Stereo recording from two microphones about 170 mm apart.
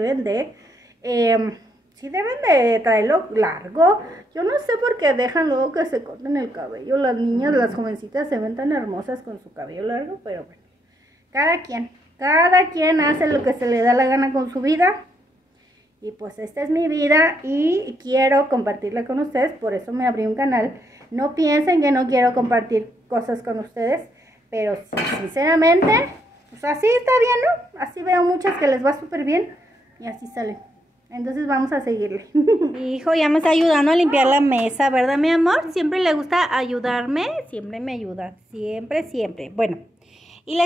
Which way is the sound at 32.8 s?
5° right (ahead or behind).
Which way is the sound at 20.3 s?
15° right (ahead or behind).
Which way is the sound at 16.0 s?
20° right (ahead or behind).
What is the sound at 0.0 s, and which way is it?
A woman's voice, 20° right (ahead or behind).